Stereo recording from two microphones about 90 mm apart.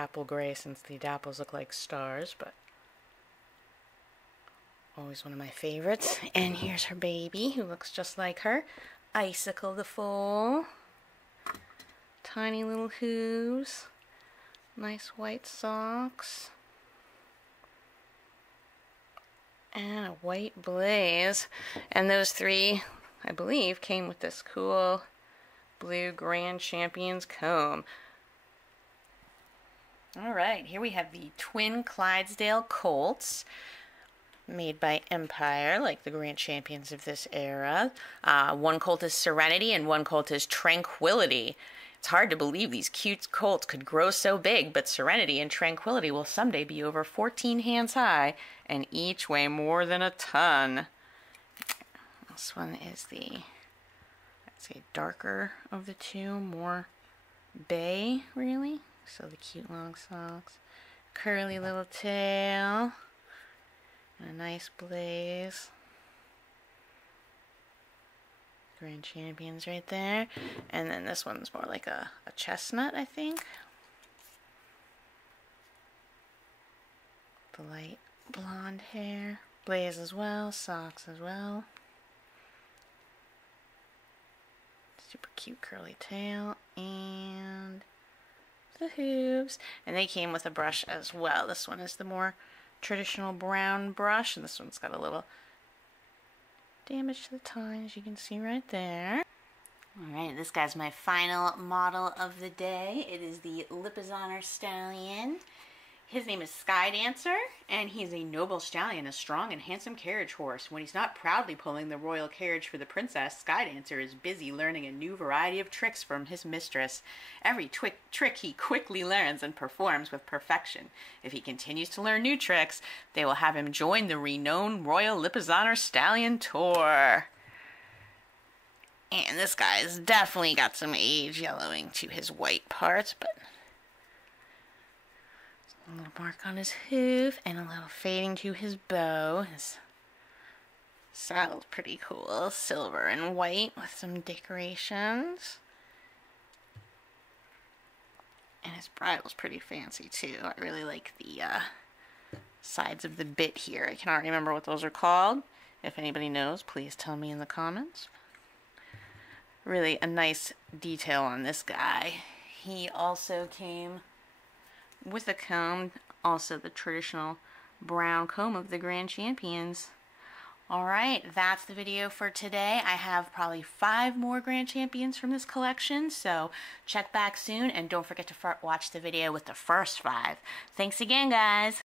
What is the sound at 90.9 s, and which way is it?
Speech, 5° left (ahead or behind).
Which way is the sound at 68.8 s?
Centre (ahead or behind).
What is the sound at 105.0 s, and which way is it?
Speech, centre (ahead or behind).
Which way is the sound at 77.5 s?
Centre (ahead or behind).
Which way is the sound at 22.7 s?
5° left (ahead or behind).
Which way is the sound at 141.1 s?
5° left (ahead or behind).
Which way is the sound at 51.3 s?
5° left (ahead or behind).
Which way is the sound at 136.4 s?
5° left (ahead or behind).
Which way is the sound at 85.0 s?
5° left (ahead or behind).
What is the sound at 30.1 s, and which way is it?
Speech, 5° left (ahead or behind).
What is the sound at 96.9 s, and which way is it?
Speech, 5° left (ahead or behind).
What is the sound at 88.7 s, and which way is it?
Speech, 5° left (ahead or behind).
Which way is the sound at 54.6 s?
Centre (ahead or behind).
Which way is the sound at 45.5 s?
10° right (ahead or behind).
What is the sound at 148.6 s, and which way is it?
Speech, 5° left (ahead or behind).